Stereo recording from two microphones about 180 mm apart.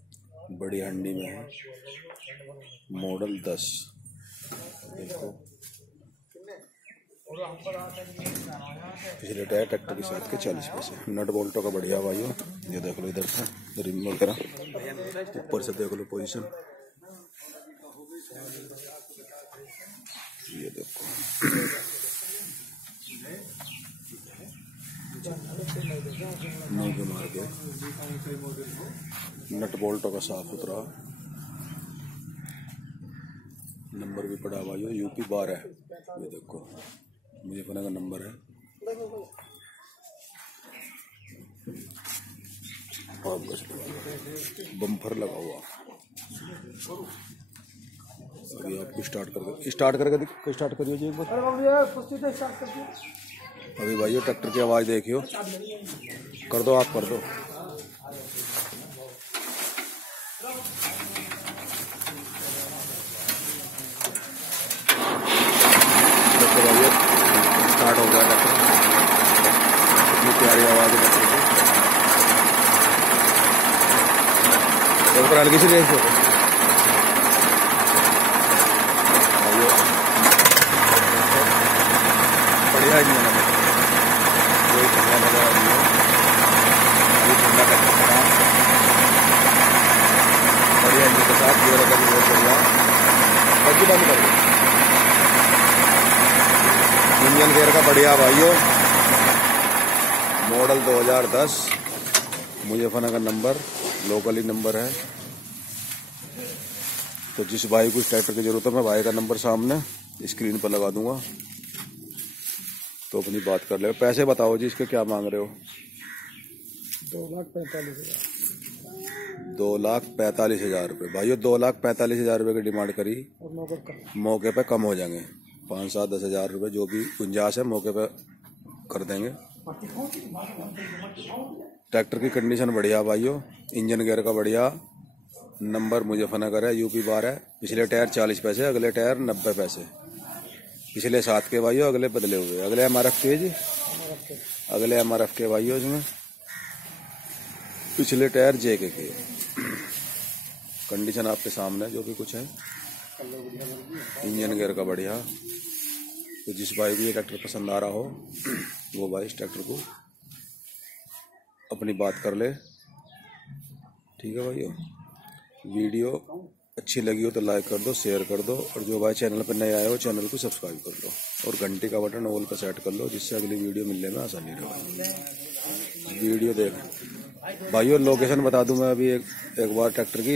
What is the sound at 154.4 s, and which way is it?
Speech, centre (ahead or behind).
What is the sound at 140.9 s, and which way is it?
Speech, centre (ahead or behind).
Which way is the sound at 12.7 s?
5° right (ahead or behind).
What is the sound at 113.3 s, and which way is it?
A man's voice, centre (ahead or behind).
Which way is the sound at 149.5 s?
Centre (ahead or behind).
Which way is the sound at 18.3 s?
60° left (ahead or behind).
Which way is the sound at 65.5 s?
Centre (ahead or behind).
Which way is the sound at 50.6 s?
25° left (ahead or behind).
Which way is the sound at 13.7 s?
Centre (ahead or behind).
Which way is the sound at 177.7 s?
Centre (ahead or behind).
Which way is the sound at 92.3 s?
20° left (ahead or behind).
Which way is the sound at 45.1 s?
5° left (ahead or behind).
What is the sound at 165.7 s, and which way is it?
Speech, 5° left (ahead or behind).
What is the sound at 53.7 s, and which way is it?
Speech, centre (ahead or behind).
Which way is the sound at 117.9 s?
45° right (ahead or behind).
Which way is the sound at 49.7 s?
10° left (ahead or behind).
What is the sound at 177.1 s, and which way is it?
Snake, 50° right (ahead or behind).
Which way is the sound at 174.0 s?
Centre (ahead or behind).